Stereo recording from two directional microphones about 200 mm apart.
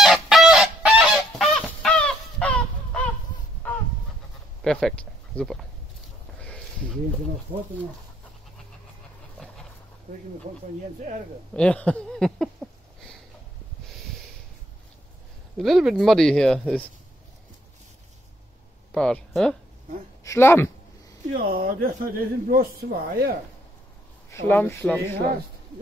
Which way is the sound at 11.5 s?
5° left (ahead or behind).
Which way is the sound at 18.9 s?
5° left (ahead or behind).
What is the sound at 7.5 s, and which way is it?
Speech, 45° right (ahead or behind).